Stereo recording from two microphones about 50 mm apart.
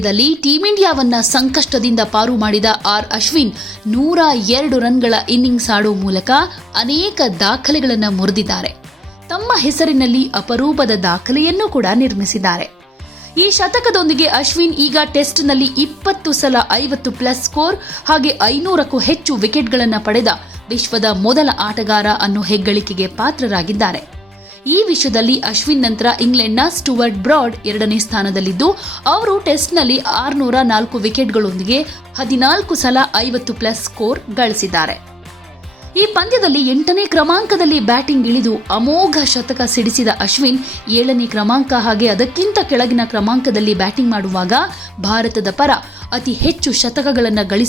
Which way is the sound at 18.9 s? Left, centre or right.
Right.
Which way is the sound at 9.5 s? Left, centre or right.
Right.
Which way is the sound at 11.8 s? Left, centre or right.
Right.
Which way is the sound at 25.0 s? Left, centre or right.
Right.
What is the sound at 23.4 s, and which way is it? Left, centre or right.
A woman's voice, right.